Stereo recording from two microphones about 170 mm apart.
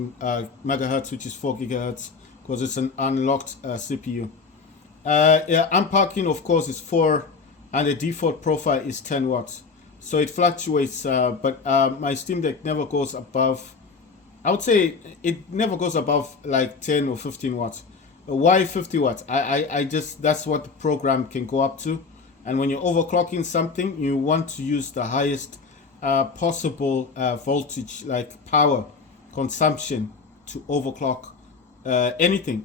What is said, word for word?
uh, megahertz, which is four gigahertz, because it's an unlocked uh, C P U. Uh, yeah, unpacking, of course, is four, and the default profile is ten watts. So it fluctuates, uh, but uh, my Steam Deck never goes above, I would say it never goes above like ten or fifteen watts. Uh, why fifty watts? I, I, I just, that's what the program can go up to. And when you're overclocking something, you want to use the highest uh, possible uh, voltage, like power consumption, to overclock uh, anything.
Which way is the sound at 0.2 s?
45° left (ahead or behind).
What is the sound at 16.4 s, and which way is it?
Speech, 45° left (ahead or behind).